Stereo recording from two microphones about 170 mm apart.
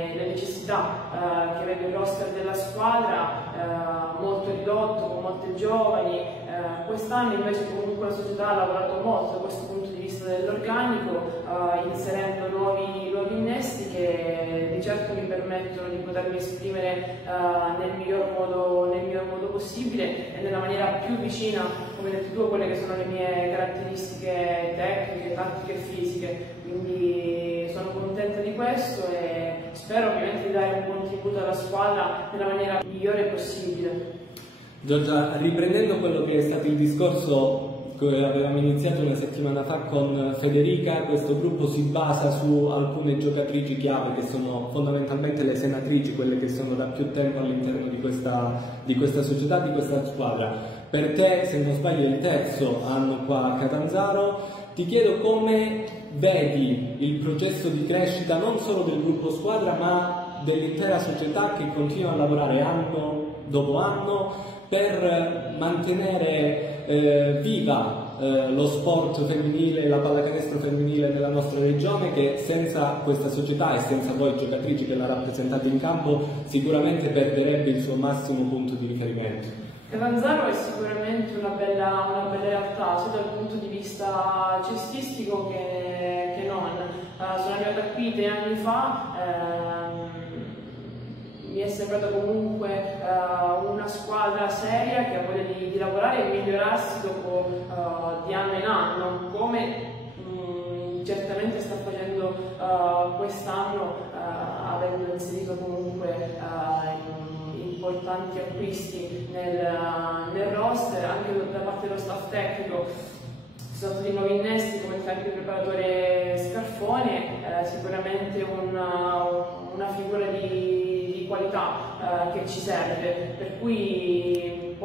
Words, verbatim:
Le necessità eh, che aveva il roster della squadra, eh, molto ridotto, con molte giovani. Eh, quest'anno invece comunque la società ha lavorato molto da questo punto di vista dell'organico, eh, inserendo nuovi, nuovi innesti che di certo mi permettono di potermi esprimere eh, nel, miglior modo, nel miglior modo possibile e nella maniera più vicina, come hai detto tu, a quelle che sono le mie caratteristiche tecniche, tattiche e fisiche. Quindi sono contenta di questo e spero ovviamente di dare un contributo alla squadra nella maniera migliore possibile. Giorgia, riprendendo quello che è stato il discorso che avevamo iniziato una settimana fa con Federica, questo gruppo si basa su alcune giocatrici chiave che sono fondamentalmente le senatrici, quelle che sono da più tempo all'interno di questa, di questa società, di questa squadra. Per te, se non sbaglio, è il terzo anno qua a Catanzaro. Ti chiedo come vedi il processo di crescita non solo del gruppo squadra ma dell'intera società che continua a lavorare anno dopo anno per mantenere eh, viva eh, lo sport femminile, la pallacanestro femminile nella nostra regione, che senza questa società e senza voi giocatrici che la rappresentate in campo sicuramente perderebbe il suo massimo punto di riferimento. Catanzaro è sicuramente una bella, una bella realtà, sia dal punto di vista cestistico che, che non. Uh, sono arrivata qui tre anni fa, ehm, mi è sembrata comunque uh, una squadra seria che ha voglia di, di lavorare e migliorarsi dopo uh, di anno in anno, come mh, certamente sta facendo uh, quest'anno, uh, avendo inserito comunque uh, importanti acquisti nel, nel roster, anche da parte dello staff tecnico. Ci sono stati nuovi innesti come anche il preparatore Scarfone, eh, sicuramente una, una figura di, di qualità eh, che ci serve, per cui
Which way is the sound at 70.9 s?
30° left (ahead or behind).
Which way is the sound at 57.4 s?
30° left (ahead or behind).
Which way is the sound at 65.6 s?
30° left (ahead or behind).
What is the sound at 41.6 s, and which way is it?
Speech, 30° left (ahead or behind).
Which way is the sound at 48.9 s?
25° left (ahead or behind).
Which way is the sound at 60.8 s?
25° left (ahead or behind).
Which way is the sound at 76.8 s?
30° left (ahead or behind).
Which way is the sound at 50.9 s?
25° left (ahead or behind).